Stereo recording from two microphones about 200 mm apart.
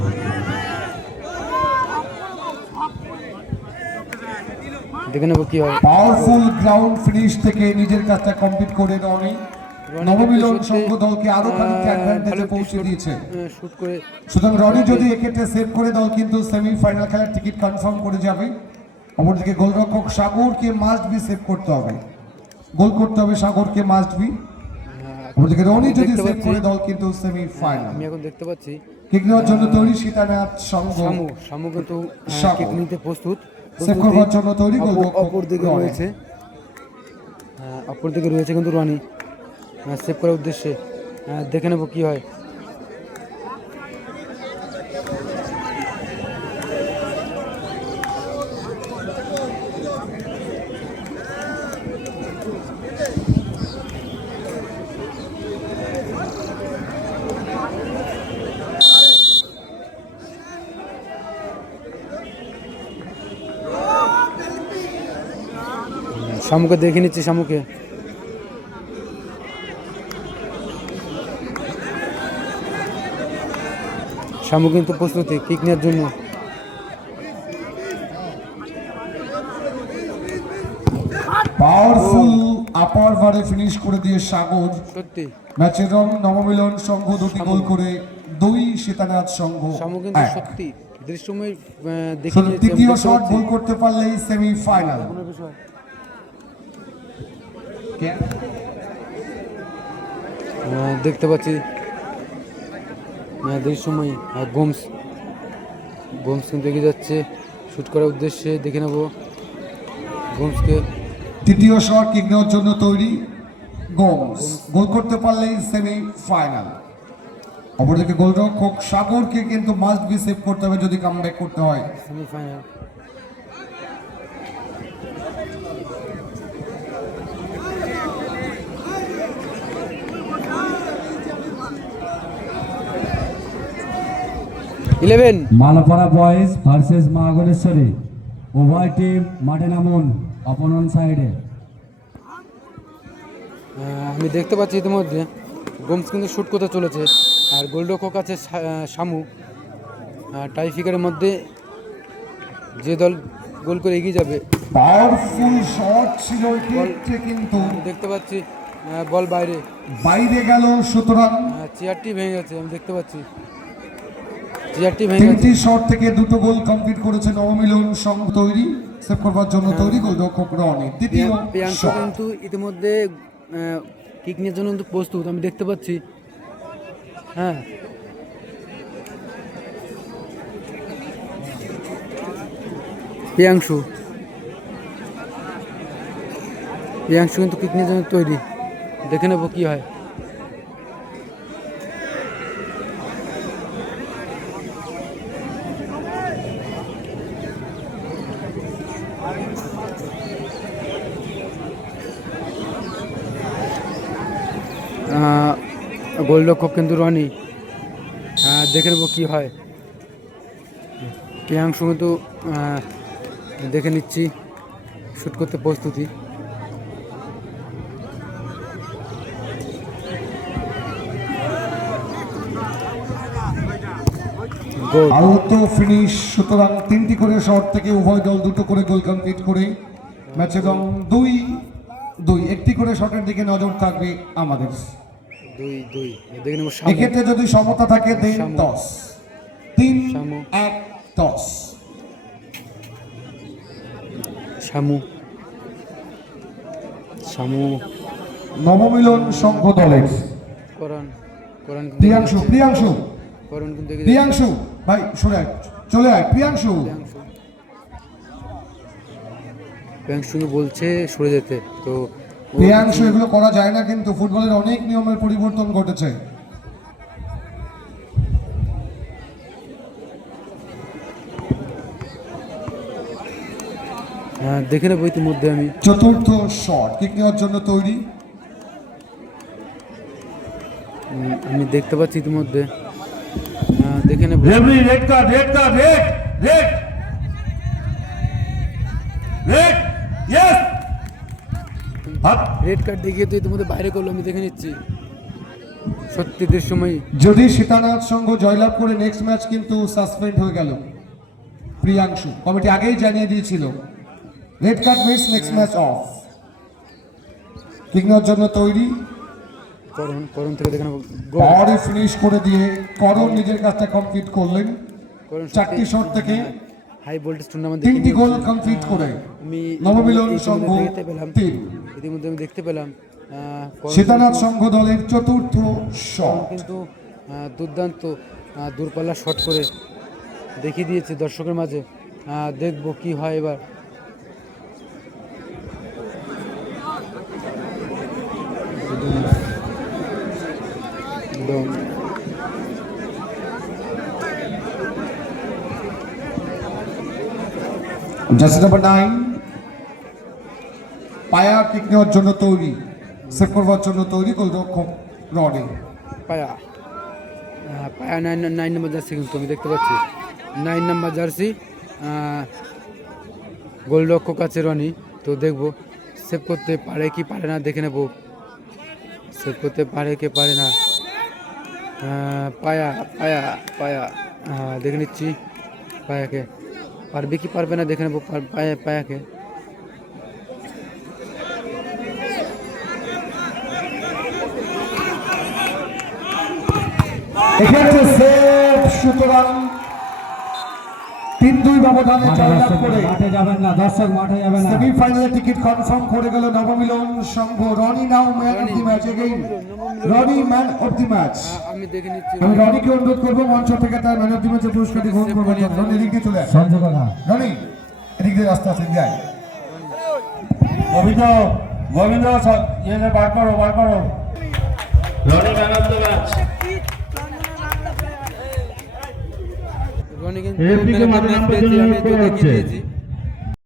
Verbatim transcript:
দেখে নেব কি হবে। পাওয়ারফুল গ্রাউন্ড ফিনিশ থেকে নিজের কাজটা কমপ্লিট করে রনি নবমিলন সংঘ দলকে আরো খানিকটা অ্যাডভান্টেজে পৌঁছে দিয়েছে। সুতরাং রনি যদি এক্ষেত্রে সেভ করে দল কিন্তু সেমিফাইনাল খেলার টিকিট কনফার্ম করে যাবে। অপরদিকে গোলরক্ষক সাগরকে মাস্ট বি সেভ করতে হবে, গোল করতে হবে সাগরকে মাস্ট বি। অপরদিকে রনি যদি সেভ করে দল কিন্তু সেমিফাইনাল। আমি এখন দেখতে পাচ্ছি কিক নেওয়ার জন্য তৈরি সীতানাথ সংঘ। সামু সামু কিন্তু কিক নিতে প্রস্তুত, সেভ করার জন্য তৈরি। অপরদিকে রয়েছে হ্যাঁ অপরদিকে রয়েছে কিন্তু রনি সেভ করার উদ্দেশ্যে। দেখে নেব কি হয়। শামুকে দেখে নিচ্ছি, শামুকে শামু কিন্তু প্রস্তুতি কিক নেওয়ার জন্য। পাওয়ারফুল আপার ভারে ফিনিশ করে দিয়ে সাগর। সত্যি ম্যাচের রং নবমিলন সংঘ দুটি গোল করে দুই সীতানাথ সংঘ। শামু কিন্তু সত্যি দৃশ্যময় দেখে নিয়েছে। তৃতীয় শট গোল করতে পারলেই সেমিফাইনাল। দেখতে পাচ্ছি দৃশ্যময় গোমস গোমস কিন্তু এগিয়ে যাচ্ছে শুট করার উদ্দেশ্যে। দেখে নেব গোমসকে। তৃতীয় শট কিক নেওয়ার জন্য তৈরি গোমস, গোল করতে পারলেই সেমিফাইনাল। অপরদিকে গোলরক্ষক সাগরকে কিন্তু মাস্ট বি সেভ করতে হবে যদি কামব্যাক করতে হয় semifinal. Eleven Malapara boys versus মহাগণেশ্বরী। উভয় টিম মাঠে নামুন অপোনেন্ট সাইডে। আমি দেখতে পাচ্ছি ইতিমধ্যে গোমস কিন্তু শুট করতে চলেছে আর গোলরক্ষক আছে শামু। টাই ফিকারের মধ্যে যে দল গোল করে এগিয়ে যাবে। পাওয়ারফুল শট ছিল কিন্তু দেখতে পাচ্ছি বল বাইরে বাইরে গেল। সুতরাং চেয়ারটি ভেঙে গেছে। আমি দেখতে পাচ্ছি তিনটি শট থেকে দুটো গোল কমপ্লিট করেছে নবমিলন সংঘ তৈরি, সেভ করবার জন্য তৈরি গোলরক্ষক রনি। তৃতীয় শট কিন্তু ইতিমধ্যে কিক নেওয়ার জন্য কিন্তু প্রস্তুত আমি দেখতে পাচ্ছি। হ্যাঁ প্রিয়াংশু প্রিয়াংশু কিন্তু কিক নেওয়ার জন্য তৈরি। দেখে নেব কি হয়। গোলরক্ষক কিন্তু রনি। দেখে নেব কি হয়। প্রিয়াংশু কিন্তু দেখে নিচ্ছি। শ্যুট করতে প্রস্তুতি। Out finish. সুতরাং তিনটি করে শট থেকে উভয় দল দুটো করে গোল কমপ্লিট করে ম্যাচের রং দুই দুই। একটি করে শটের দিকে নজর থাকবে আমাদের। এক্ষেত্রে যদি সমতা থাকে তিন দশ তিন এক দশ। শামু শামু নবমিলন সংঘ দলের প্রিয়াংশু প্রিয়াংশু প্রিয়াংশু ভাই সরে আয়, চলে আয় প্রিয়াংশু। প্রিয়াংশুকে বলছে সরে যেতে, তো প্রিয়াংশু এগুলো করা যায় না, কিন্তু ফুটবলের অনেক নিয়মের পরিবর্তন ঘটেছে। হ্যাঁ দেখে নেবো ইতিমধ্যে আমি। চতুর্থ শট কিক নেওয়ার জন্য তৈরি, আমি দেখতে পাচ্ছি ইতিমধ্যে। দেখে নেব। Red card red card red red red yes red card দেখিয়ে তো ইতিমধ্যে বাইরে করলো, আমি দেখে নিচ্ছি। সত্যি দৃশ্যময়। যদি সীতানাথ সংঘ জয়লাভ করে নেক্সট ম্যাচ কিন্তু সাসপেন্ড হয়ে গেল প্রিয়াংশু, কমিটি আগেই জানিয়ে দিয়েছিল। Red card miss, next match of. Kick নেওয়ার জন্য তৈরি করণ, করণ থেকে দেখে নেব। বড়ি ফিনিশ করে দিয়ে করণ নিজের কাজটা কমপ্লিট করলেন। চারটি শট থেকে হাই ভোল্টেজ টুর্নামেন্ট তিনটি গোল কমপ্লিট করে নবমিলন সংঘ তিন। ইতিমধ্যে আমি দেখতে পেলাম সীতানাথ সংঘ দলের চতুর্থ শট, কিন্তু দুর্দান্ত দূরপাল্লা শট করে দেখিয়ে দিয়েছে দর্শকের মাঝে। দেখব কি হয় এবার। জার্সি নাম্বার নাইন পায়া কিক নেওয়ার জন্য তৈরি, সেভ করবার জন্য তৈরি গোলরক্ষক রডে। পায়া পায়া নাইন নাইন নাম্বার জার্সি, কিন্তু আমি দেখতে পাচ্ছি নাইন নাম্বার জার্সি গোলরক্ষক আছে রনি। তো দেখবো সেভ করতে পারে কি পারে না, দেখে নেব। সেভ করতে পারে কি পারে না। পায়া পায়া পায়া দেখে নিচ্ছি পায়াকে, পারবে কি পারবে না দেখে নেবো পায়া পায়াকে। এক্ষেত্রে সেভ, সুতরাং তিন দুই ব্যবধানে জয়লাভ করে মাঠে যাবেন না দর্শক, মাঠে যাবেন না। সেমিফাইনালে টিকিট কনফার্ম করে গেল নবমিলন সংঘ। রনি নাও man of the match again, Roni man of the match. আমি দেখে নিচ্ছি, আমি রনিকে অনুরোধ করব মঞ্চ থেকে তার ম্যান অফ দি ম্যাচের পুরস্কারটি গ্রহণ করবেন। রনি এদিকে চলে আয়, সঞ্জয় কথা রনি এদিকে রাস্তা আছে যায়। গোবিন্দ গোবিন্দ এনে বার করো বার করো। Roni man of the match. Roni কিন্তু ম্যান অফ দি ম্যাচ পেয়েছি, আমি তো দেখিয়ে দিয়েছি।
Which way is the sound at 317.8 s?
60° left (ahead or behind).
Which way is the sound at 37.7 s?
10° left (ahead or behind).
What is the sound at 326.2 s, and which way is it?
A man's voice, 45° left (ahead or behind).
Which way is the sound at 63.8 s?
60° left (ahead or behind).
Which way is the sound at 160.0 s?
60° left (ahead or behind).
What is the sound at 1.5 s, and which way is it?
Chatter, 15° left (ahead or behind).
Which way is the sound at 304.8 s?
20° left (ahead or behind).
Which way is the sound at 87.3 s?
30° left (ahead or behind).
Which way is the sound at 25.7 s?
55° left (ahead or behind).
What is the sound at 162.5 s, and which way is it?
Speech, 30° left (ahead or behind).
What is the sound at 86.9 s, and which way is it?
A man's voice, 45° left (ahead or behind).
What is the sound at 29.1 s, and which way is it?
A man's voice, 60° left (ahead or behind).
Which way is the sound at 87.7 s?
55° left (ahead or behind).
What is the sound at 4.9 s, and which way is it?
Speech, 5° left (ahead or behind).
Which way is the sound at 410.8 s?
35° right (ahead or behind).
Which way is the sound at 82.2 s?
55° left (ahead or behind).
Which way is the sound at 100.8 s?
5° left (ahead or behind).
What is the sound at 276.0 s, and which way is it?
A man's voice, 60° left (ahead or behind).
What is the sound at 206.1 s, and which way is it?
A man's voice, 10° left (ahead or behind).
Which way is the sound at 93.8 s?
60° left (ahead or behind).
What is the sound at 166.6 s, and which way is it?
A man's voice, 60° left (ahead or behind).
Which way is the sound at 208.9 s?
20° left (ahead or behind).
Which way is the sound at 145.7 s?
10° left (ahead or behind).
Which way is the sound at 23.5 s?
60° left (ahead or behind).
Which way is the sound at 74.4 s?
10° left (ahead or behind).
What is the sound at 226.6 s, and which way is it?
A man's voice, 60° left (ahead or behind).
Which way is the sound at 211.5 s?
5° left (ahead or behind).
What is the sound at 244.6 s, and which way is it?
A man's voice, 10° left (ahead or behind).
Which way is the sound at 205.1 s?
10° left (ahead or behind).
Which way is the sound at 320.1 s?
60° left (ahead or behind).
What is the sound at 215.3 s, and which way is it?
Speech, 15° left (ahead or behind).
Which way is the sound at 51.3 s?
60° left (ahead or behind).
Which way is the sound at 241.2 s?
55° left (ahead or behind).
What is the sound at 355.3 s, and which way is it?
A man's voice, 60° left (ahead or behind).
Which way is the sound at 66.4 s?
10° left (ahead or behind).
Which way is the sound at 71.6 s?
55° left (ahead or behind).